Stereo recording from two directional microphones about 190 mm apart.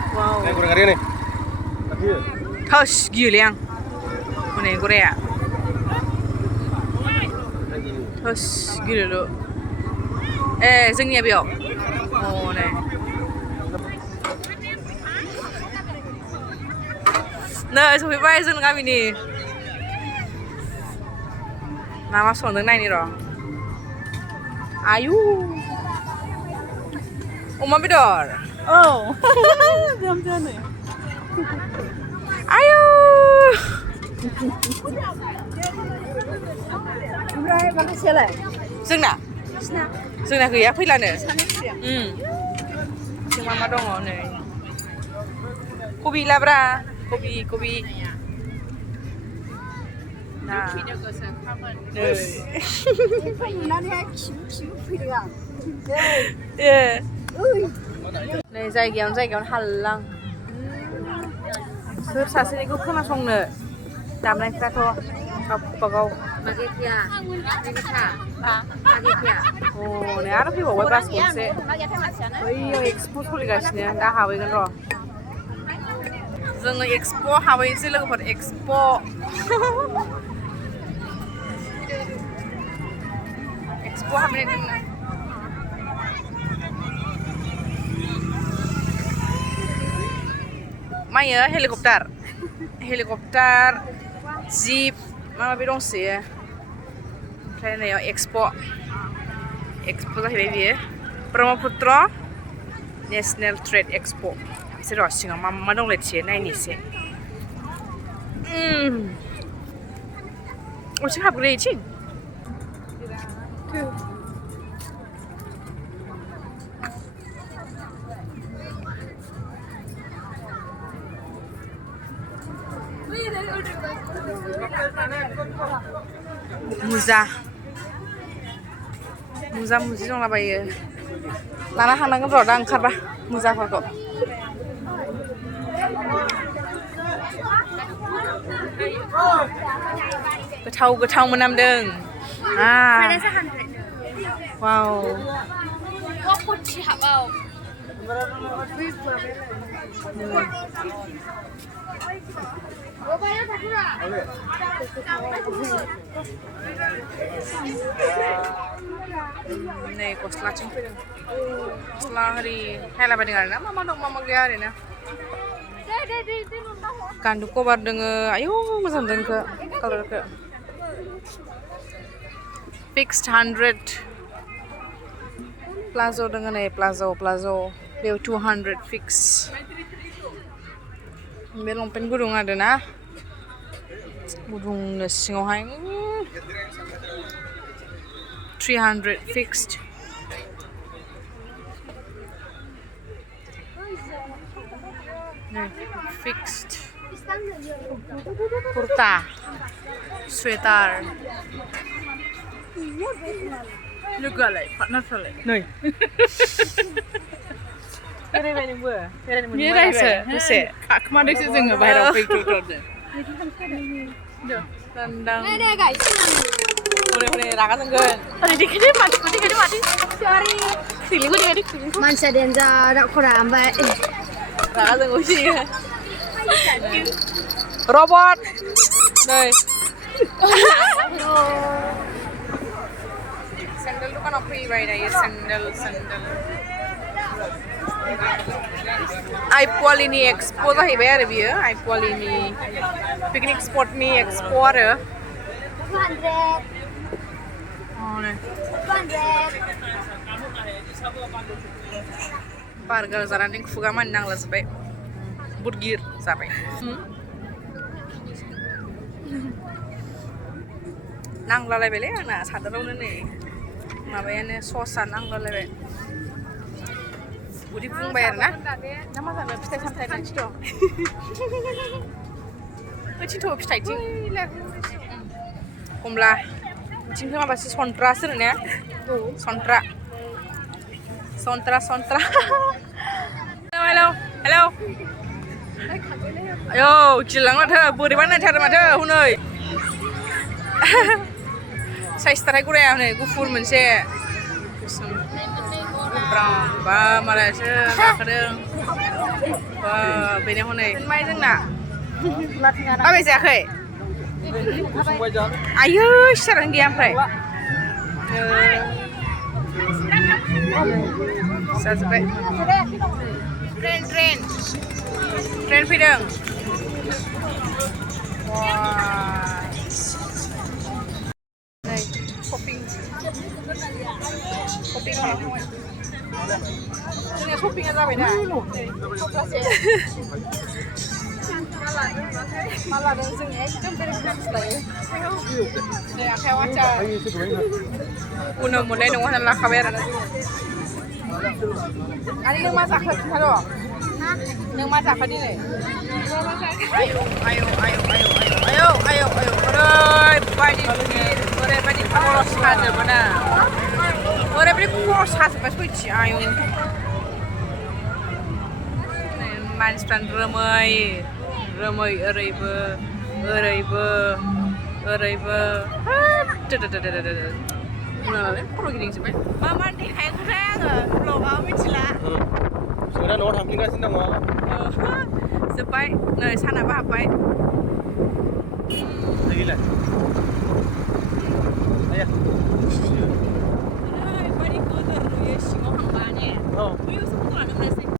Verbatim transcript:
Wow. Này kurang nih. Hush, gila yang. Mana Korea? Hush, gila lo. Eh, sengnya biok. Oh, nih. Nah, so phải sân kami ni. Nama son teng nai ni ro. Ayu. Oma bidor. Oh. Jam-jam ni. Ayu. Ibrahim pakai siapa? Sengna. Sengna. Sengna ke ya? Pilihan ni. Hmm. Cuma mama dong ni. Kopi labra. Kopi, kopi. Nah. Yes. Yeah. Này जायगायावनो जायगायावनो हाललां. सोर सासेनिखौ खोनासंनो दामनायफ्राथ' गावबागाव मागेथिया मागेथा मागेथिया अ नै आरो फैबावबाय बास गंसे ओइयाव expo सोलिगासिनो दा हाबैगोन र' जोङो एक्सप' हाबैनोसै लोगोफोर expo expo हाबैनो Maya helikopter, helikopter, jeep, mana bidong sih ya? Kayaknya ya expo, expo lah ini ya. Brahmaputra National Trade Expo. Serius sih, mama dong lihat sih, nah ini sih. Hmm, udah habis sih. Muza Muza muzi dंलाबायो लाना थांनांगोन र' दा ओंखारबा मुजाफोरखौ गोथाव गोथाव मोनामदों ah wow Nih, gosla cengkeh, gosla hari, hela pada dengar, mama dong mama gaya hari na. Kanduk kobar dengan, ayo macam dengan ke, color ke. Fixed hundred, plazo dengan eh plazo plazo, dia two hundred fix. Belum pen gudung ada na, gudung nasingohang. three hundred fixed. Fixed kurta स्वेटार लोगोआलाय पार्टनारफ्रालाय नै बेरायबाय नोंबो बेरायसो दसे खाखोमादोंसो जोङो बाहेरायाव फैथ'थ'दों dandang boleh boleh raga tenggeun tadi dikene mati mati dikene mati sorry sili gua dikene mansa denza dak kurang bae raga tenggeun sih robot nih sandal tuh kan free bae ya sandal sandal आइपवाल ini expo जाहैबाय आरो बियो आइपवाल ini picnic spot नि expo आरो two hundred burger जानानै खुगा मानि नांला जोब्बाय बुर्गिर जाबाय नांलालायबायलै आंना सादारावनो नै माबायानो ससआ नांलालायबाय उदै बुंबाय आरोना ना मा जानो फिथाइ सामथाइ मानसि दं ओइथिंथ' फिथाइथिं कमला ओइथिंथ' माबासो सन्ट्रासो होनो ने सन्ट्रा सन्ट्रा सन्ट्रा हेलौ हेलौ आयौ जिलां माथो बोरैबा नायथारो माथो हनै साइसथारहाय गुराया हनै गुफुर मोनसे ब्राउन बा मालायसो गाखोदों बा बेनो हनै माइ जोंना माबे जायाखै आयै सियारानो गैया ओमफ्राय जाजोब्बाय ट्रेन ट्रेन ट्रेन फैदों नै शपिं शपिं खालामबाय जोंना शपिंआ जाबायना सप्तासे मा लादों जों एकदम बेलेग बेलेग लायो नै आखायाव आथिया उनाव मोननाय नङा होननानै लाखाबाय आरो आरो नों मा जाखो खिन्थार' नों मा जाखो दिनै आयौ आयौ आयौ आयौ आयौ आयौ आयौ ओरैबायदि गिदिर ओरैबायदि खर' साजोबोना ओरैबायदि खर' साजोब्बाय सयथि आयौ मानसिफ्रानो रोमै रोमै ओरैबो ओरैबो ओरैबो उनावलाय खर' गिदिंजोब्बाय मा मा देखायखोथाय आङो ब्लगाव मिथिला जोंना न'आव थांफिनगासिनो दङ जोब्बाय नै सानाबो हाबबाय गैला आया ओरैबायदि गोदोर नुयो सिङाव हांबा ने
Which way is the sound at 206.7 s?
65° left (ahead or behind).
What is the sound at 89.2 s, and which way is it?
Vehicle, 40° right (ahead or behind).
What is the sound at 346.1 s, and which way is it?
Speech, 65° left (ahead or behind).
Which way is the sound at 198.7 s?
10° left (ahead or behind).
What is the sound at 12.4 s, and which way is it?
Vehicle, 10° left (ahead or behind).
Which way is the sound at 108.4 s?
25° left (ahead or behind).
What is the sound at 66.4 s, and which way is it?
Speech, 55° right (ahead or behind).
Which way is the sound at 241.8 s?
25° left (ahead or behind).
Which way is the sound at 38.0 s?
45° right (ahead or behind).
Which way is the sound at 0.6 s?
60° left (ahead or behind).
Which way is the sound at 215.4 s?
25° right (ahead or behind).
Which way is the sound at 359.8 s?
Centre (ahead or behind).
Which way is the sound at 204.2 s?
25° left (ahead or behind).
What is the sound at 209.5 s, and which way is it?
A woman's voice, 60° left (ahead or behind).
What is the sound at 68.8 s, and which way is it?
Snicker, 45° right (ahead or behind).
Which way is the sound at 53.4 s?
25° right (ahead or behind).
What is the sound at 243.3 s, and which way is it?
Speech, 10° left (ahead or behind).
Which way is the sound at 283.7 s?
Centre (ahead or behind).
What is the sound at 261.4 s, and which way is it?
Speech, centre (ahead or behind).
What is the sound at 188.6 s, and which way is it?
A woman's voice, centre (ahead or behind).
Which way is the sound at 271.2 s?
Centre (ahead or behind).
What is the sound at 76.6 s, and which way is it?
Speech, centre (ahead or behind).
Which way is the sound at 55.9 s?
10° right (ahead or behind).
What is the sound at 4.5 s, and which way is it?
Speech, 5° left (ahead or behind).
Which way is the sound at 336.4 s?
30° right (ahead or behind).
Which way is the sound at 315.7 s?
5° left (ahead or behind).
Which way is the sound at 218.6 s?
35° left (ahead or behind).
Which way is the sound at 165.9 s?
20° left (ahead or behind).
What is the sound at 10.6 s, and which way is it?
Speech, 10° left (ahead or behind).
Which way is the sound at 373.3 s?
45° left (ahead or behind).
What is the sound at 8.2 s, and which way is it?
Speech, 20° left (ahead or behind).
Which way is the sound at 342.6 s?
20° right (ahead or behind).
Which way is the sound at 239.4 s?
5° left (ahead or behind).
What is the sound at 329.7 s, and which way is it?
A man's voice, centre (ahead or behind).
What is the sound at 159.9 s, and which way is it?
Speech, 10° left (ahead or behind).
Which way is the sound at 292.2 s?
Centre (ahead or behind).